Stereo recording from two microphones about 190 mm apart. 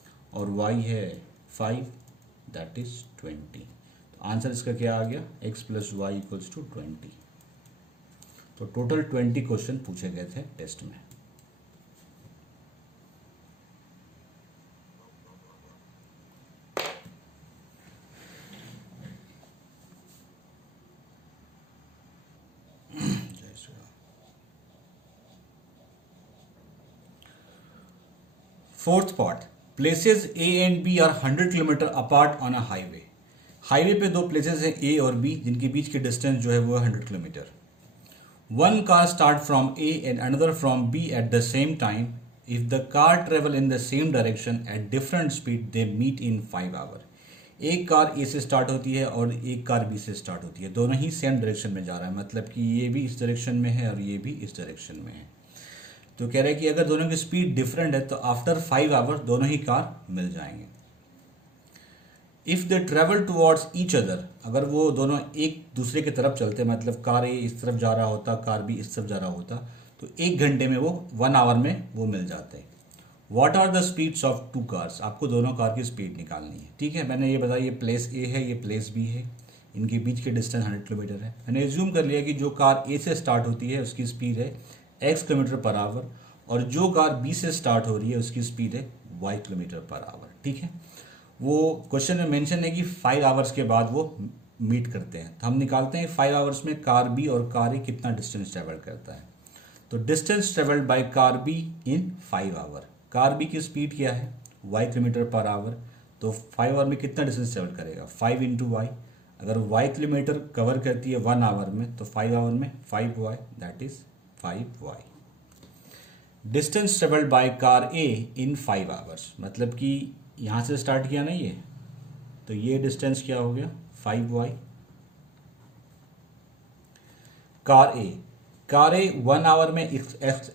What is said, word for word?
और y है five, that is twenty. तो आंसर इसका क्या आ गया, x plus Y equals to twenty. तो टोटल ट्वेंटी क्वेश्चन पूछे गए थे टेस्ट में। Fourth part, places A and B are hundred kilometre apart on a highway. Highway पे दो प्लेसेस हैं ए और बी, जिनके बीच की डिस्टेंस जो है वो hundred kilometre. One car start from A and another from B at the same time. If the car travel in the same direction at different speed they meet in five our. एक car ए से start होती है और एक car B से start होती है, दोनों ही सेम डायरेक्शन में जा रहा है, मतलब कि ये भी इस डायरेक्शन में है और ये भी इस डायरेक्शन में है। तो कह रहे हैं कि अगर दोनों की स्पीड डिफरेंट है तो आफ्टर फाइव आवर दोनों ही कार मिल जाएंगे। If they travel towards each other, अगर वो दोनों एक दूसरे की तरफ चलते, मतलब कार ए इस तरफ जा रहा होता, कार बी इस तरफ जा रहा होता, तो एक घंटे में वो वन आवर में वो मिल जाते हैं। What are the speeds of to cars, आपको दोनों कार की स्पीड निकालनी है। ठीक है, मैंने ये बताया, ये प्लेस ए है, ये प्लेस बी है, इनके बीच के डिस्टेंस हंड्रेड किलोमीटर है। मैंने एज्यूम कर लिया कि जो कार ए से स्टार्ट होती है उसकी स्पीड है एक्स किलोमीटर पर आवर, और जो कार बी से स्टार्ट हो रही है उसकी स्पीड है वाई किलोमीटर पर आवर। ठीक है, वो क्वेश्चन में मेंशन है कि फाइव आवर्स के बाद वो मीट करते हैं, तो हम निकालते हैं फाइव आवर्स में कार बी और कार ए कितना डिस्टेंस ट्रेवल करता है। तो distance travelled by car be in five our, car B की स्पीड क्या है वाई किलोमीटर पर आवर, तो फाइव आवर में कितना डिस्टेंस ट्रेवल करेगा, फाइव इंटू वाई। अगर वाई किलोमीटर कवर करती है वन आवर में, तो फाइव आवर में five Y, that is five Y. Distance travelled by car A in five hours, मतलब कि यहाँ से स्टार्ट किया ना ये, तो ये डिस्टेंस क्या हो गया फाइव वाई। कार ए कार ए वन आवर में एक्स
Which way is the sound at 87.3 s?
50° right (ahead or behind).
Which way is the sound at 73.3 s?
50° right (ahead or behind).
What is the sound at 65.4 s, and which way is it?
Speech, 50° right (ahead or behind).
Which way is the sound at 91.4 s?
45° right (ahead or behind).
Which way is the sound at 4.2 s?
45° right (ahead or behind).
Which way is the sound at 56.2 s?
50° right (ahead or behind).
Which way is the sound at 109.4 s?
45° right (ahead or behind).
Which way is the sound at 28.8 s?
50° right (ahead or behind).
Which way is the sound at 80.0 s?
50° right (ahead or behind).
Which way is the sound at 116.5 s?
40° right (ahead or behind).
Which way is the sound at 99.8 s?
45° right (ahead or behind).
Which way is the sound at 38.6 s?
50° right (ahead or behind).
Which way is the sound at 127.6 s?
40° right (ahead or behind).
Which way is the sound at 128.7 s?
40° right (ahead or behind).